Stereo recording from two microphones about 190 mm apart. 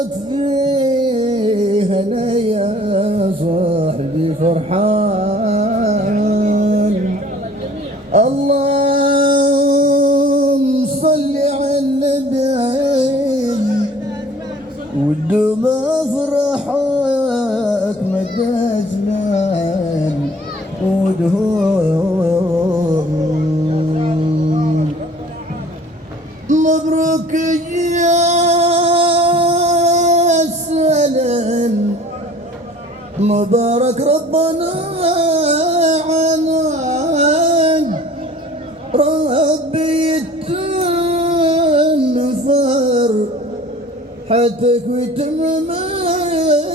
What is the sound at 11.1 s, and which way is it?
Music, 30° right (ahead or behind).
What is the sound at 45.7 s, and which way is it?
Music, 30° right (ahead or behind).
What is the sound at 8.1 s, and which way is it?
Mantra, 35° right (ahead or behind).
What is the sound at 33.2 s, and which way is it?
Music, 35° right (ahead or behind).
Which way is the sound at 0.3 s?
25° right (ahead or behind).